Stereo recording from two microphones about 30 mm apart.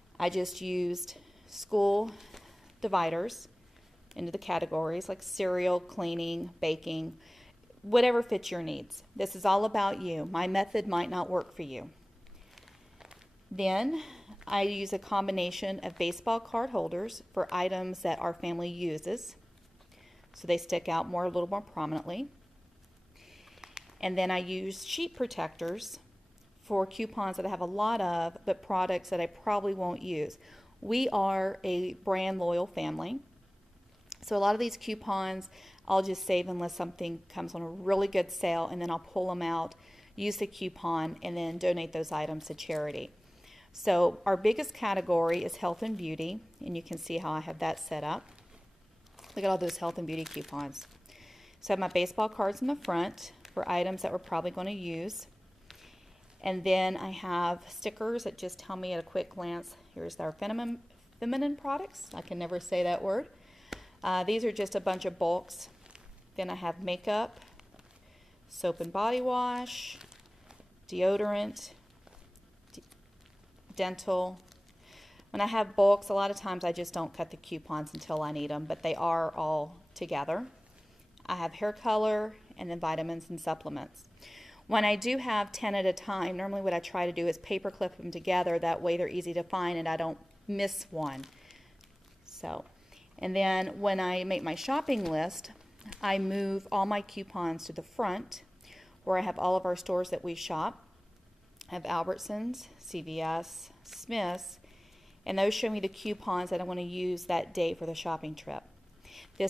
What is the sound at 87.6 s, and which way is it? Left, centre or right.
A woman's voice, centre.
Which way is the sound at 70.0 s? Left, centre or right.
Right.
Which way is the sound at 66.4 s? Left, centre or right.
Centre.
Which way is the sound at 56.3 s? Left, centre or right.
Centre.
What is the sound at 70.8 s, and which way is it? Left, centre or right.
A woman's voice, centre.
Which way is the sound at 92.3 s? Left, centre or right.
Centre.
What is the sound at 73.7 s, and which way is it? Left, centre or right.
A woman's voice, centre.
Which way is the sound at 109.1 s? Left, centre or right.
Centre.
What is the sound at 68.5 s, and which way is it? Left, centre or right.
A woman's voice, centre.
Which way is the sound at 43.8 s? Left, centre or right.
Centre.